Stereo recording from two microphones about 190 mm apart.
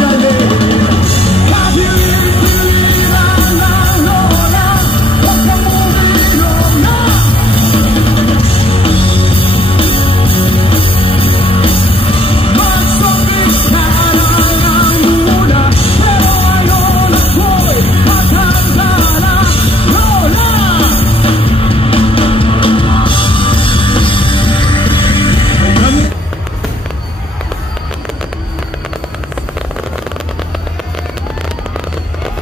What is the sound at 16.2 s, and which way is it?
Music, 30° left (ahead or behind).